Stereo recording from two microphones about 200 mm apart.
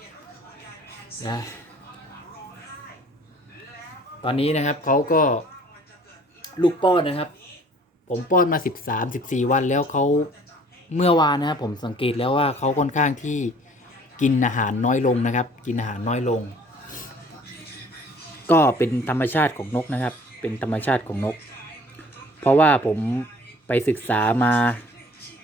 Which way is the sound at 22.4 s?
10° left (ahead or behind).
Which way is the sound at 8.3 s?
45° left (ahead or behind).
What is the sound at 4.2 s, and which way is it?
Speech, 30° left (ahead or behind).